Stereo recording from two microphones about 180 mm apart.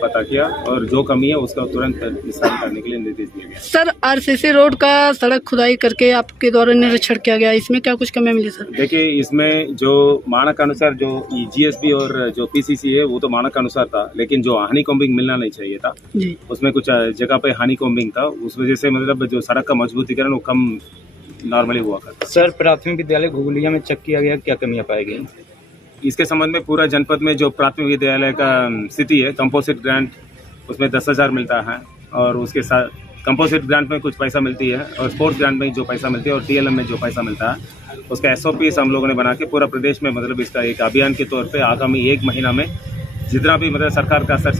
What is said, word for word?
पता किया और जो कमी है उसका तुरंत निस्तार करने के लिए निर्देश दिया गया। सर, आरसीसी रोड का सड़क खुदाई करके आपके द्वारा निरीक्षण किया गया, इसमें क्या कुछ कमियां मिली सर? देखिए, इसमें जो मानक अनुसार जो जीएसबी और जो पीसीसी है वो तो मानक अनुसार था, लेकिन जो हानि कॉम्बिंग मिलना नहीं चाहिए था उसमें कुछ जगह पे हानि कॉम्बिंग था, उस वजह से मतलब जो सड़क का मजबूतीकरण वो कम नॉर्मली हुआ करता। सर, प्राथमिक विद्यालय घुघुलिया में चेक किया गया, क्या कमियां पाई गई? इसके संबंध में पूरा जनपद में जो प्राथमिक विद्यालय का स्थिति है, कंपोजिट ग्रांट उसमें दस हजार मिलता है और उसके साथ कंपोजिट ग्रांट में कुछ पैसा मिलती है और स्पोर्ट्स ग्रांट में जो पैसा मिलती है और टीएलएम में जो पैसा मिलता है उसका एसओपी हम लोगों ने बना के पूरा प्रदेश में मतलब इसका एक अभियान के तौर पे आगामी एक महीना में जितना भी मतलब सरकार का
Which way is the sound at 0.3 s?
20° left (ahead or behind).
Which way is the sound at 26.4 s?
15° left (ahead or behind).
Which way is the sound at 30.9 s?
15° left (ahead or behind).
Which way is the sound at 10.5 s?
Centre (ahead or behind).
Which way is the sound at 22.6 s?
45° left (ahead or behind).